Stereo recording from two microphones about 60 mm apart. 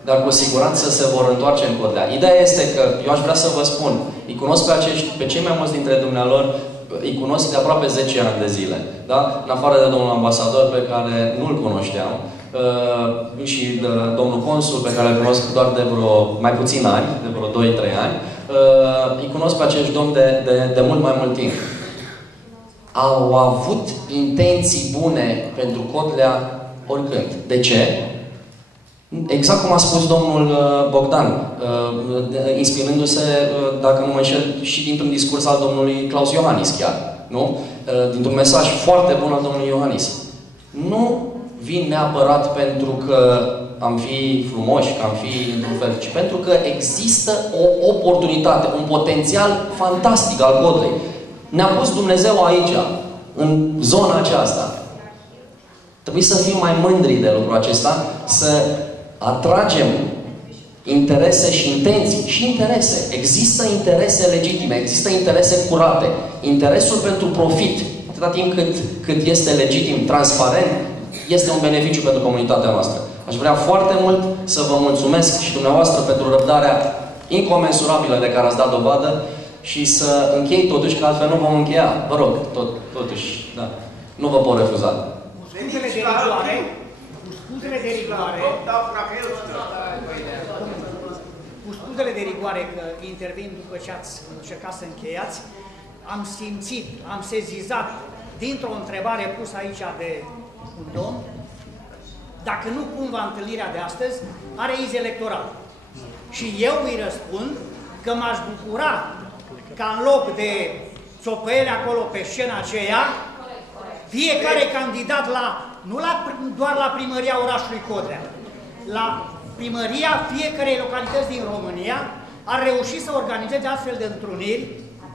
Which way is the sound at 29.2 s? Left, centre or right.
Centre.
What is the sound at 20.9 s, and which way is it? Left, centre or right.
A man's voice, centre.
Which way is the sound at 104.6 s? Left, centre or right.
Centre.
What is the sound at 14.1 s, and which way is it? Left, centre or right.
A man's voice, centre.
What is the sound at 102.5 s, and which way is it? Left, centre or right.
A man's voice, centre.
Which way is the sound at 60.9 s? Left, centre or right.
Centre.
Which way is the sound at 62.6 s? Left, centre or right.
Centre.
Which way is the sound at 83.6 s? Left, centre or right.
Right.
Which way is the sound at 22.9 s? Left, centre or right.
Centre.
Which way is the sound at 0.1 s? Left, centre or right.
Centre.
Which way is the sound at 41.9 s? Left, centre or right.
Centre.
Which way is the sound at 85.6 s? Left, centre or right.
Right.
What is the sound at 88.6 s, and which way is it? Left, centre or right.
Speech, right.